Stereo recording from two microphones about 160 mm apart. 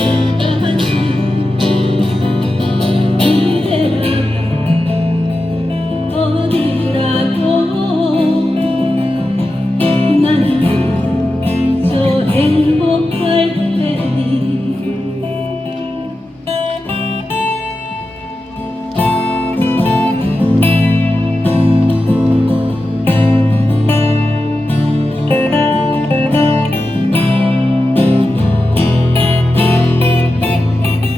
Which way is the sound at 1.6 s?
35° right (ahead or behind).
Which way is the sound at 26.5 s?
35° right (ahead or behind).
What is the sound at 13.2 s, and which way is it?
Music, 35° right (ahead or behind).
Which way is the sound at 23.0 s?
10° left (ahead or behind).